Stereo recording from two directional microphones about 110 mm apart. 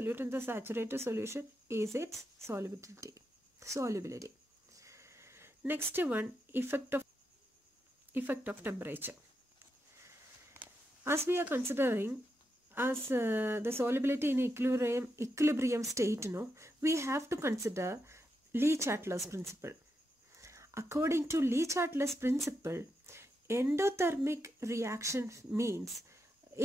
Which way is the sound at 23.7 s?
25° right (ahead or behind).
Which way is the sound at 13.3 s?
20° right (ahead or behind).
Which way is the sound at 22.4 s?
25° right (ahead or behind).